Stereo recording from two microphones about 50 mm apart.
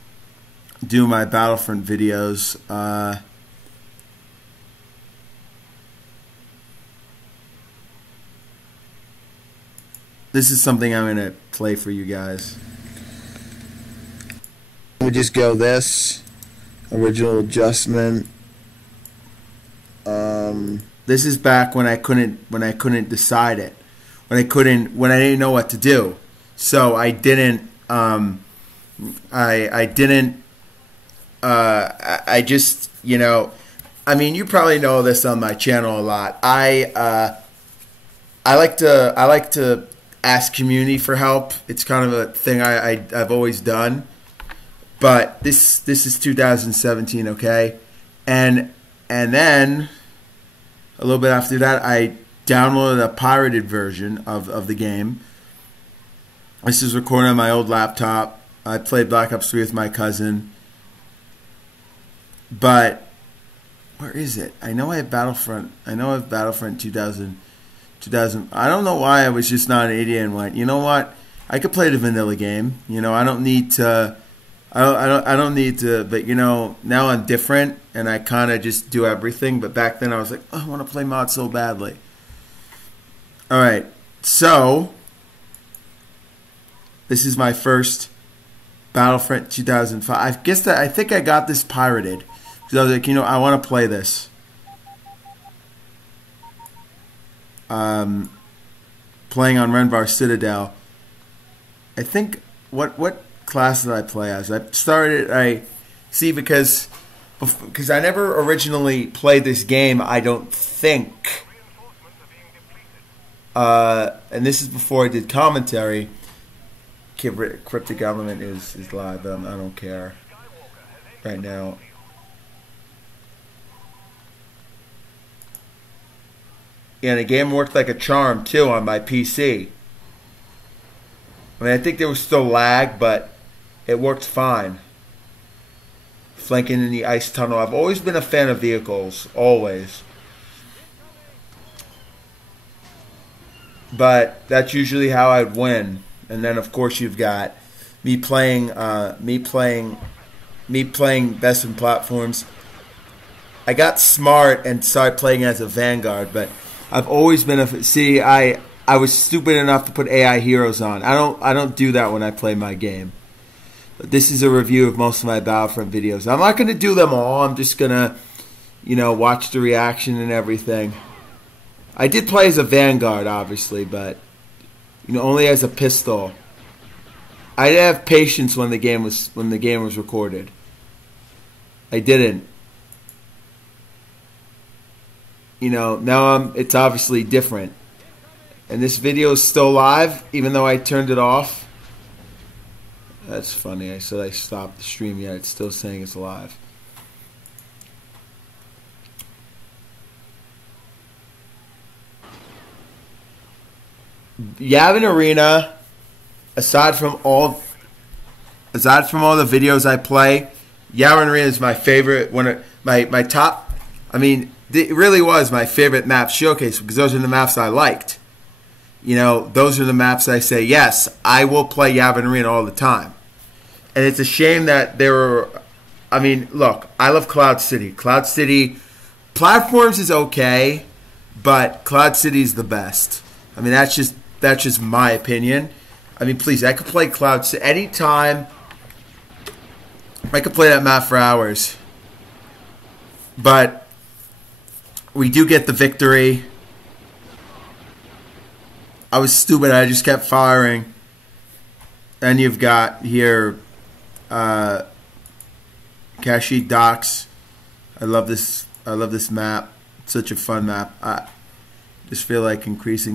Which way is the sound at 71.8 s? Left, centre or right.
Centre.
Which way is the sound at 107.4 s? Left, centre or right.
Centre.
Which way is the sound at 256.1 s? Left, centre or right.
Centre.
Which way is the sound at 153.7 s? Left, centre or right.
Centre.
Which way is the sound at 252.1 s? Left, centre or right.
Centre.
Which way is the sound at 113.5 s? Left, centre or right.
Centre.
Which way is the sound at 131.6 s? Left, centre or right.
Centre.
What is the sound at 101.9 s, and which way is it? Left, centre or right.
Speech, centre.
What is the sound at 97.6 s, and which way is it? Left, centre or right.
Speech, centre.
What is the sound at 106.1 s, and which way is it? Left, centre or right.
Speech, centre.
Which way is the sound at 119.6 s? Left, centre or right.
Centre.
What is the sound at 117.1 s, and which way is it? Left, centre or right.
Speech, centre.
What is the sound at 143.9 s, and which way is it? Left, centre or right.
Speech, centre.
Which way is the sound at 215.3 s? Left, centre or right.
Centre.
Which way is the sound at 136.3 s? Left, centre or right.
Centre.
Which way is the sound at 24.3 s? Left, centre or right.
Centre.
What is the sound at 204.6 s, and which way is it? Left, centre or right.
Speech, centre.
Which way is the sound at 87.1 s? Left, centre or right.
Centre.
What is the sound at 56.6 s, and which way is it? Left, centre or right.
Speech, centre.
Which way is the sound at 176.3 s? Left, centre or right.
Centre.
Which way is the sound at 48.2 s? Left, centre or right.
Centre.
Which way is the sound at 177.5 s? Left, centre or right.
Left.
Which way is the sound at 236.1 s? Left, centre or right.
Centre.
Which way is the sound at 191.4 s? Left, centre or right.
Centre.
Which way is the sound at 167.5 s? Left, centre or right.
Left.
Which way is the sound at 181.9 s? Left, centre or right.
Left.